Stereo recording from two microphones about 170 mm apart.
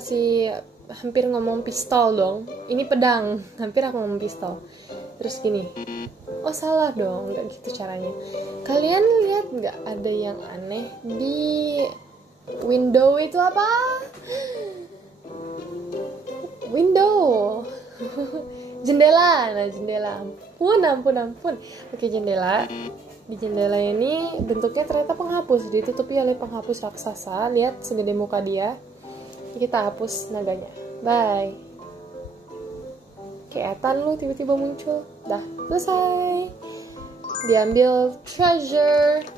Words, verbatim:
si hampir ngomong pistol dong, ini pedang, hampir aku ngomong pistol. Terus gini, oh salah dong, nggak gitu caranya. Kalian lihat nggak ada yang aneh di window itu apa? Window, jendela, nah jendela. Ampun, ampun, ampun. Oke, jendela. Di jendela ini bentuknya ternyata penghapus, ditutupi oleh penghapus raksasa. Lihat segede muka dia. Kita hapus naganya. Bye. Kelihatan lu tiba-tiba muncul. Dah, selesai. Diambil treasure.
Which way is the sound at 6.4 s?
15° right (ahead or behind).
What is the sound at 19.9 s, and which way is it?
Speech, 25° right (ahead or behind).